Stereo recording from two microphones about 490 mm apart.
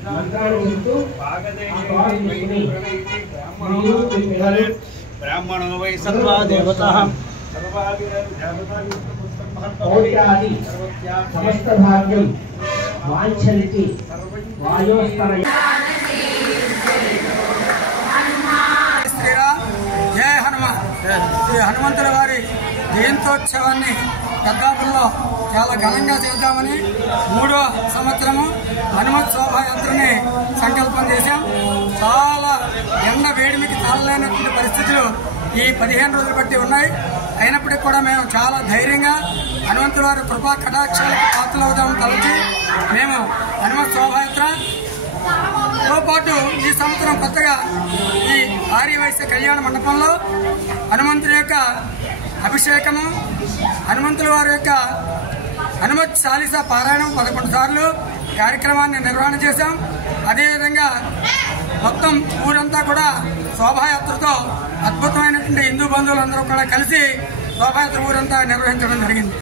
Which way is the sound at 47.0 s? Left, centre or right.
Left.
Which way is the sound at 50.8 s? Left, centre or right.
Left.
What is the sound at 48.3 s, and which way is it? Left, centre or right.
Chatter, left.